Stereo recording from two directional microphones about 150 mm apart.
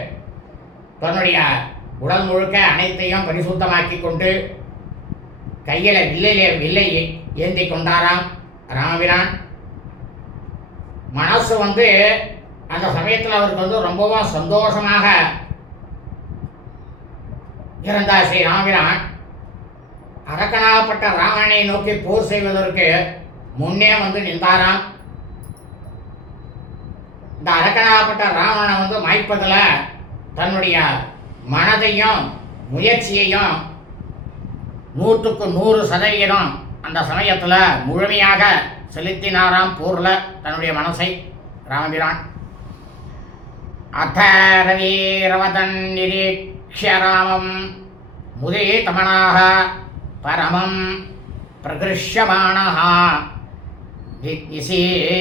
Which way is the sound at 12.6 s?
15° left (ahead or behind).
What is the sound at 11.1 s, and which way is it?
A man's voice, 15° left (ahead or behind).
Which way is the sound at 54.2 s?
10° left (ahead or behind).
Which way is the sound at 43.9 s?
10° left (ahead or behind).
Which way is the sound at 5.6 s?
15° left (ahead or behind).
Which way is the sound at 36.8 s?
10° left (ahead or behind).